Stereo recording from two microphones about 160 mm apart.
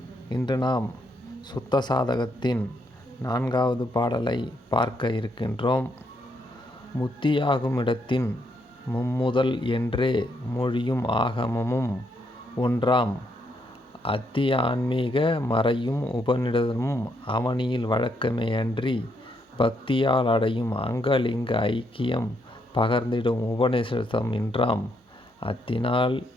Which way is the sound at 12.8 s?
30° left (ahead or behind).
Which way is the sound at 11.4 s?
15° left (ahead or behind).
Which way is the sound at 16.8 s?
20° left (ahead or behind).